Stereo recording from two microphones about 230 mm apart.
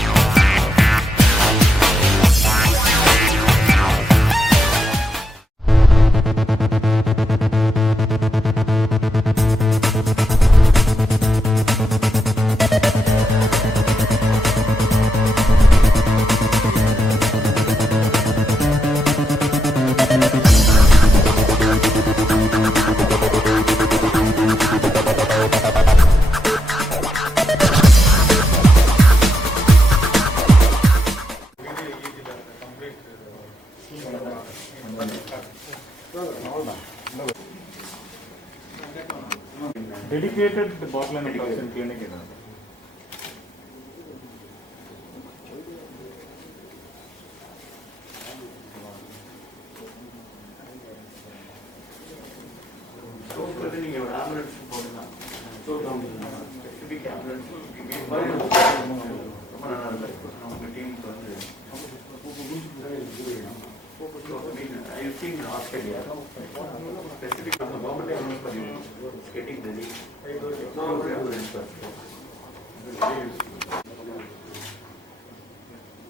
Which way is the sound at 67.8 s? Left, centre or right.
Centre.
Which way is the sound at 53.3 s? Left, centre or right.
Centre.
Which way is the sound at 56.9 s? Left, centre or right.
Centre.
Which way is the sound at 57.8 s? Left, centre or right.
Centre.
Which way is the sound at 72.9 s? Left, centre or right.
Centre.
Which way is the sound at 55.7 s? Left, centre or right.
Centre.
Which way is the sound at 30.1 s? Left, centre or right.
Centre.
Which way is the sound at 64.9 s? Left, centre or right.
Centre.